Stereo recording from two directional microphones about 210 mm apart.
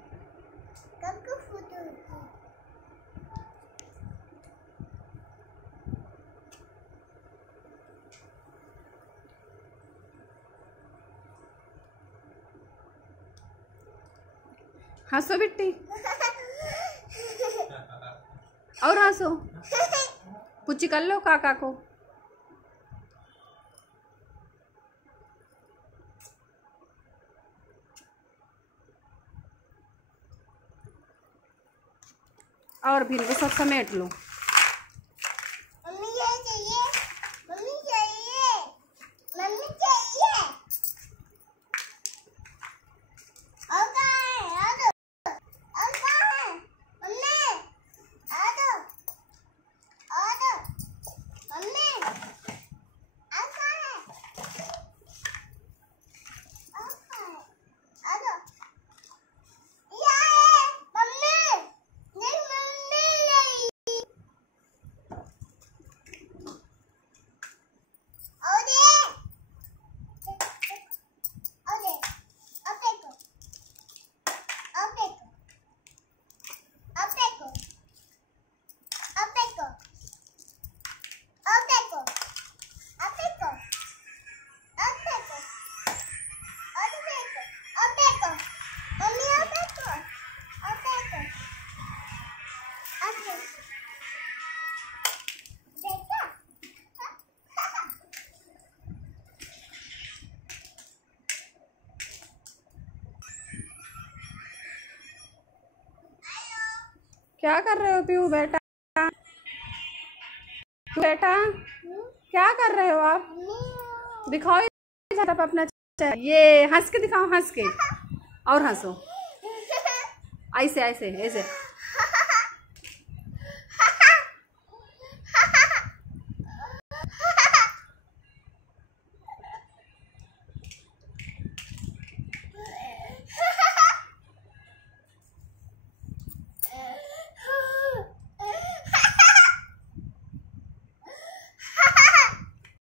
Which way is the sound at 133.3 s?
5° right (ahead or behind).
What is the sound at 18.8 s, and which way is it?
A woman's voice, 5° left (ahead or behind).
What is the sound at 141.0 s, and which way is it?
Laughter, 10° right (ahead or behind).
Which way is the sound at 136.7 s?
25° right (ahead or behind).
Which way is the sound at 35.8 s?
15° right (ahead or behind).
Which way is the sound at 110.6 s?
5° right (ahead or behind).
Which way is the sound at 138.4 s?
30° right (ahead or behind).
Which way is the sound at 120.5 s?
10° right (ahead or behind).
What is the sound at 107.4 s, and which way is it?
A woman's voice, 5° right (ahead or behind).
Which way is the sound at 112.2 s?
5° right (ahead or behind).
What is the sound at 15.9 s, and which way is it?
Laughter, 10° right (ahead or behind).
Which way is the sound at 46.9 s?
20° right (ahead or behind).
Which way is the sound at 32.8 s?
10° left (ahead or behind).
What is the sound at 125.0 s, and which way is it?
Baby laughter, 5° right (ahead or behind).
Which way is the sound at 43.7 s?
20° right (ahead or behind).